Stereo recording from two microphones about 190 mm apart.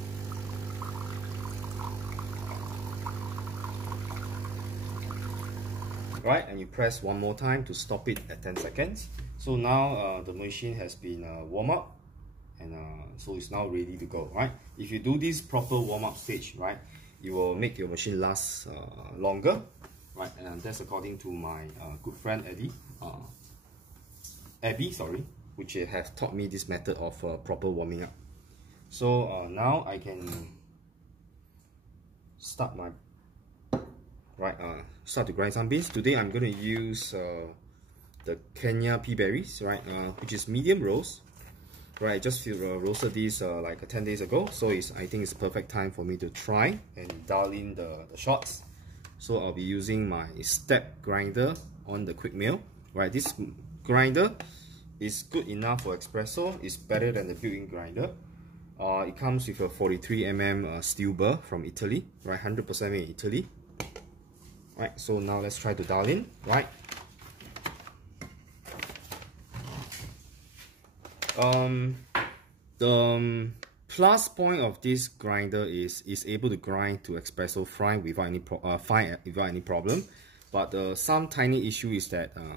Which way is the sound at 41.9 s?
70° right (ahead or behind).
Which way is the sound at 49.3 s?
65° right (ahead or behind).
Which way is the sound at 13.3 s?
50° right (ahead or behind).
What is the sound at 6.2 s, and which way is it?
Speech, 60° right (ahead or behind).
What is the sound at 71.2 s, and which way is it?
Speech, 45° right (ahead or behind).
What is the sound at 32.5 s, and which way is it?
Speech, 50° right (ahead or behind).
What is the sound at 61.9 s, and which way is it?
Speech, 65° right (ahead or behind).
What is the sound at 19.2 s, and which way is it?
Speech, 50° right (ahead or behind).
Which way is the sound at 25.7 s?
55° right (ahead or behind).